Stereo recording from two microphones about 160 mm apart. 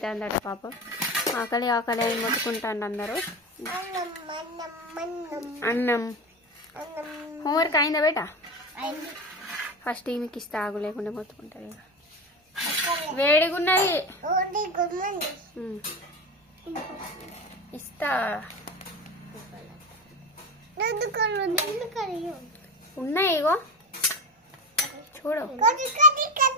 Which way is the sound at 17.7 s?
10° left (ahead or behind).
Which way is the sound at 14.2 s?
55° right (ahead or behind).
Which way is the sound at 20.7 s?
90° right.